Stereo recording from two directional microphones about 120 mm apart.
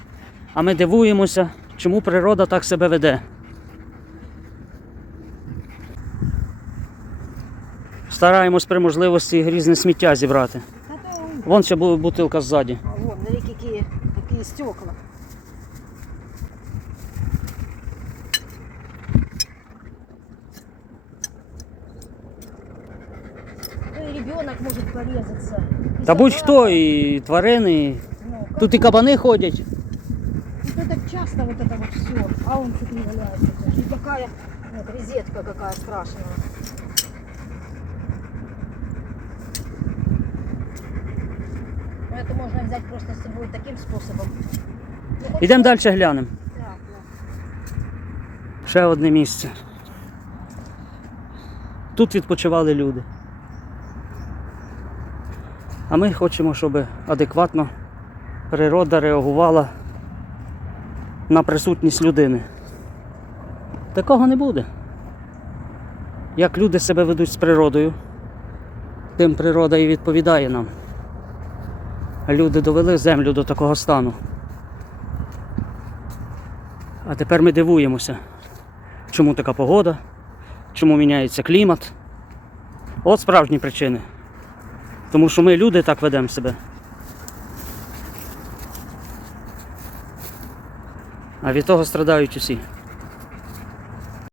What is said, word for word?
А ми дивуємося, чому природа так себе веде. Стараємось при можливості різне сміття зібрати. Вон ще бутилка ззаді. А вон, які, які стекла. Ну і ребенок може порізатися. Та будь-хто, і тварини. Ну, тут і кабани ходять. Ну так часто вот это вот все. А он тут не валяется. И такая вот розетка какая страшная. Это можно взять просто с собой таким способом. Ну, ідемо далі глянемо. Так, так. Ще одне місце. Тут відпочивали люди. А ми хочемо, щоб адекватно природа реагувала на присутність людини. Такого не буде. Як люди себе ведуть з природою, тим природа і відповідає нам. Люди довели землю до такого стану. А тепер ми дивуємося, чому така погода, чому міняється клімат. От справжні причини. Тому що ми, люди, так ведемо себе. А від того страдають усі.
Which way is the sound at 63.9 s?
15° left (ahead or behind).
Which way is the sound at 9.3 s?
20° left (ahead or behind).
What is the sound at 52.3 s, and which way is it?
Speech, 15° left (ahead or behind).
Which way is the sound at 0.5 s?
5° left (ahead or behind).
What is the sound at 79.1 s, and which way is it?
Speech, 20° left (ahead or behind).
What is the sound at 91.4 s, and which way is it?
Speech, 10° right (ahead or behind).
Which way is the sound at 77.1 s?
20° left (ahead or behind).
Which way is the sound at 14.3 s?
20° left (ahead or behind).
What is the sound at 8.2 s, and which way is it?
Speech, 10° left (ahead or behind).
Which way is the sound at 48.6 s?
25° left (ahead or behind).